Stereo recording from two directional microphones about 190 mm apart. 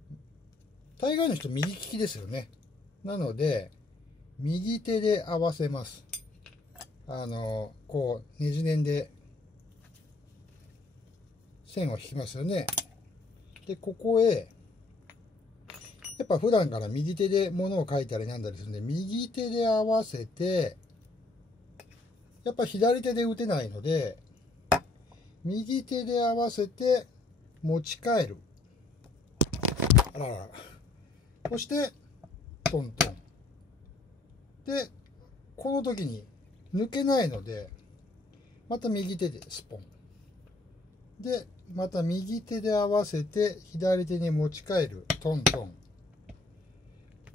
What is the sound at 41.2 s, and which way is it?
Speech, 20° left (ahead or behind).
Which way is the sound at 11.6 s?
30° left (ahead or behind).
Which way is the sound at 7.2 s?
25° left (ahead or behind).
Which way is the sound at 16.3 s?
25° left (ahead or behind).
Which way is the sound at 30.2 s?
35° left (ahead or behind).